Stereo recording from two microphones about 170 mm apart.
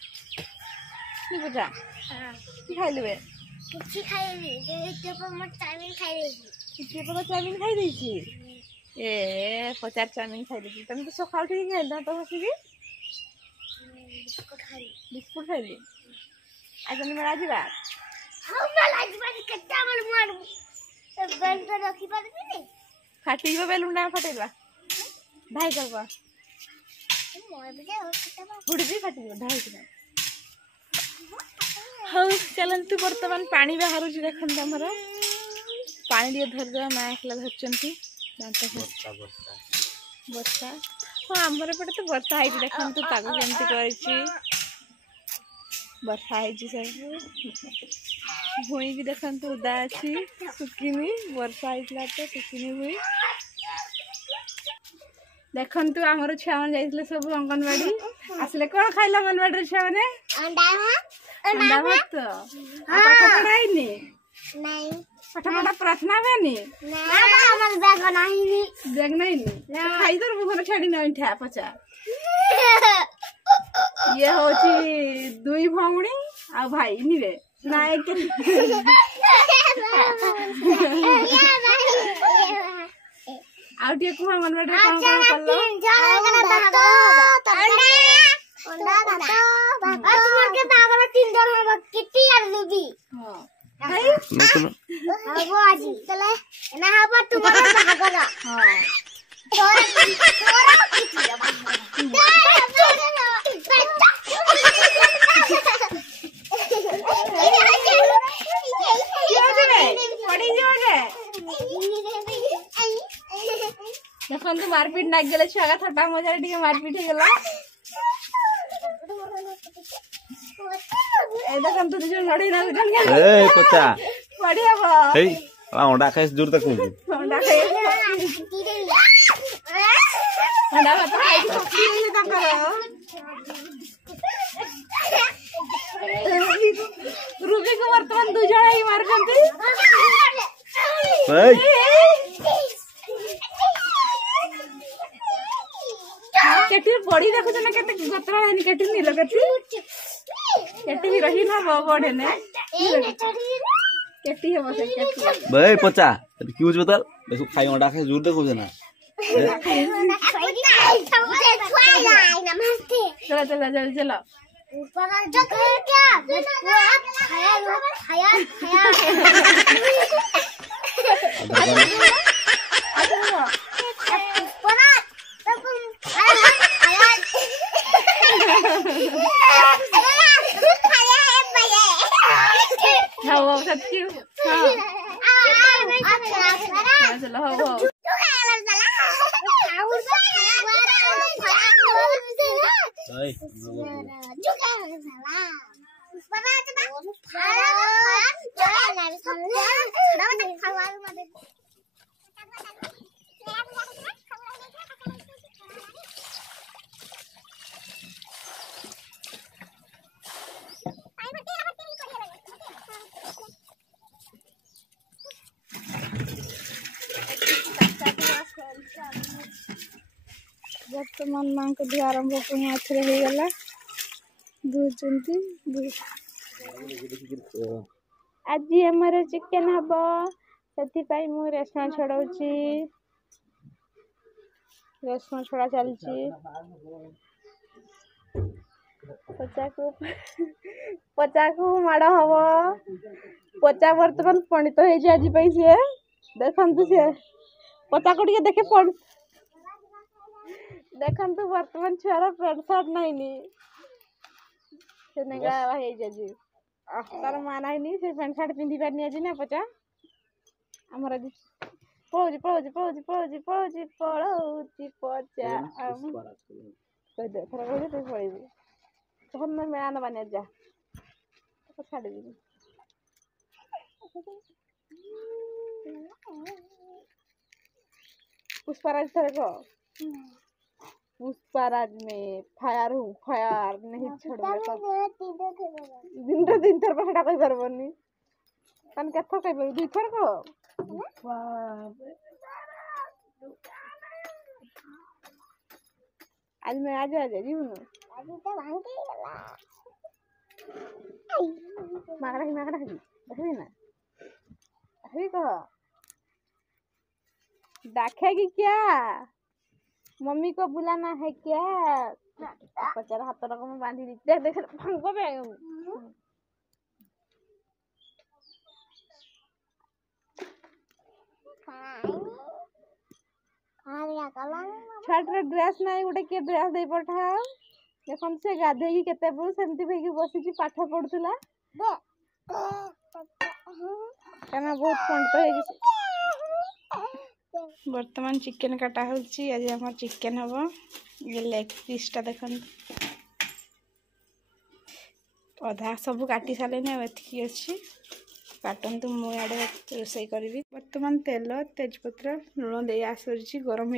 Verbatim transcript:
কি বুঝা হ্যাঁ কি খাইলবে কিছু খাইনি এইটা আমার চাউমিন খাই দিয়েছি কিছে পর চাউমিন খাই দিয়েছি এ পচার চাউমিন খাই দিয়েছি তুমি তো সকাল থেকে খাই দাও তো বসিবি বিস্কুট খাই বিস্কুট খাইলি আজ আমি রাজিবা হাউ না রাজিবা কেতে আমল মারু বেলুন তো রাখি পারবি নি ফাটিবা বেলুন না ফাটাইবা ধাই করবা मोर बजे फटाबा फुडबी फाटिबो ধাই কিনা हाउ चलंतु वर्तमान पानी बाहर छि देखन हमरा पानी दिए धर दे मा एकला धरचंती दांत वर्षा वर्षा वर्षा हां हमरे पटे तो वर्षा आइ देखन तू पागो केमती करै छि वर्षा आइ छि सब होई कि देखन तू उदा छि सुकिनी वर्षा आइला तो सुकिनी होई देखन तू हमर छुआ मन जाइले सब अंगनवाड़ी आसले कोन खाइला अंगनवाड़ी छुआ माने अंडा भात अंडा भात पाठ पढ़ाई नी नहीं पाठ पढ़ा प्रार्थना बेनी ना हमर बैग नाही नी बैग नहीं नी खाई दर घर छाडी नै ठा पचा ये होची दुई भौणी आ भाई नीरे ना एक आउटे को अंगनवाड़ी काम करलो तीन जण एकरा दादा अंडा अंडा दादा आज मके दागरा तीन जण हो किटी आर लेबी हां भाई आगो आज चले ना हबा तू बड़ा दागरा हां तोरा तोरा किटी पड़ी जो रे देखन तू मारपीट नाग गेले छुआ थट्टा मजा टिके मारपीट हे गेला ए देखन तू जो लड़ी ना गन ए कोचा पड़ी हबो हे अंडा खाइस दूर तक अंडा खाइस अंडा भात खाइस शक्ति नहीं ता रूबी को वर्तमान दो जण ही मार कंती ए केटी बड़ी देखो ना केते गतरा है केटी नहीं लगती केटी भी रही ना बड़े ने केटी है बस केटी भाई पचा क्यूज बता देखो खाई अंडा खाई जोर देखो ना चलो चलो चलो चलो ऊपर जो क्या खाया खाया खाया हां वो सच्ची हां चलो हो हो बर्तमान माँ को भी आरंभ पुणी आथरे हो गला दुचंती आज हमर चिकन हबो सती पाई मु रेशमा छड़ाउची रेशमा छड़ा चलची पचा को पचा को माड़ हबो पचा बर्तमान पंडित हो जे आज पई से देखंतु से पचा को टिके देखे पड़ देखंतु बर्तमान छुआर पेट साट नाइनी से नेगा हे जाजी अस्तर मानाइनी से पेंट शर्ट पिंदी पानी आज ना पचा हमर आज पौजी पौजी पौजी पौजी पौजी पौजी पचा कह दे थरा बोले तो पळीबी तखन मैं मेना बने जा तो छाड़ दी पुष्पराज थरे को पुष्पराज में फायर हूँ फायर नहीं छोड़ूंगा दिन रे दिन थर पर हटा कहि परबनी तन केथो कहि पर दुई थर को आज मैं आज आज जीवन आज तो भांग के गला मागरा ही मागरा ही देखबी ना देखबी कह देखेगी क्या मम्मी को बुलाना है क्या पचार हाथ रकम में बांधी दी देख देख भांगो बे छात्र ड्रेस नहीं गोटे के ड्रेस दे पठा देखन से गाधे की केते बु सेमती भई के बसी छी पाठ पढुतला कना बहुत पंत हे वर्तमान चिकन काटा होची आज हमर चिकन हबो ये लेग पीस टा देखन अधा सब काटी साले ने एथि अछि काटन तो मु आडे रोसई करबी वर्तमान तेल तेजपत्र लुण दे आसरची गरम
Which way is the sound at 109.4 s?
45° left (ahead or behind).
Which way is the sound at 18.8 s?
Centre (ahead or behind).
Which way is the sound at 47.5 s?
40° left (ahead or behind).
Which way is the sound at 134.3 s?
10° left (ahead or behind).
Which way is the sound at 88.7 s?
20° right (ahead or behind).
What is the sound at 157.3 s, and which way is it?
Speech, 35° left (ahead or behind).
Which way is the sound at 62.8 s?
10° left (ahead or behind).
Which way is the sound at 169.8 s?
Centre (ahead or behind).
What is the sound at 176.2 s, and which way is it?
Baby laughter, centre (ahead or behind).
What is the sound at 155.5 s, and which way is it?
Speech, 15° left (ahead or behind).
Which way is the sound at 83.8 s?
15° left (ahead or behind).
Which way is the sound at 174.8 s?
10° left (ahead or behind).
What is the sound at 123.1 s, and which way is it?
Speech, 20° right (ahead or behind).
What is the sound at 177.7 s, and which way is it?
Laughter, 15° right (ahead or behind).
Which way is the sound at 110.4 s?
40° left (ahead or behind).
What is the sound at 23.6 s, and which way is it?
Speech, 5° right (ahead or behind).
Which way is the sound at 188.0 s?
10° right (ahead or behind).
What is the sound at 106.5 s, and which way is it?
Laughter, 25° left (ahead or behind).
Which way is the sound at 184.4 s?
20° right (ahead or behind).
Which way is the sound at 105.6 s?
15° left (ahead or behind).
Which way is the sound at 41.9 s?
5° right (ahead or behind).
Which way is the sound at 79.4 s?
20° right (ahead or behind).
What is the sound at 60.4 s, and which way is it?
A child's voice, 25° right (ahead or behind).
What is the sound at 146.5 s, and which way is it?
Speech, 15° left (ahead or behind).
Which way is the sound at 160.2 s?
10° left (ahead or behind).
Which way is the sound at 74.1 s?
15° left (ahead or behind).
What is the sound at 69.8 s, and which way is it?
A woman's voice, 10° left (ahead or behind).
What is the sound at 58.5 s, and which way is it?
A woman's voice, 10° left (ahead or behind).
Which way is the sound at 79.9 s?
40° right (ahead or behind).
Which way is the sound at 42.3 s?
20° right (ahead or behind).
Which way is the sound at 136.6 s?
25° left (ahead or behind).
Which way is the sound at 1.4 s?
5° right (ahead or behind).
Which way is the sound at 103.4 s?
30° right (ahead or behind).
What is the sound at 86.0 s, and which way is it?
A child's voice, 20° right (ahead or behind).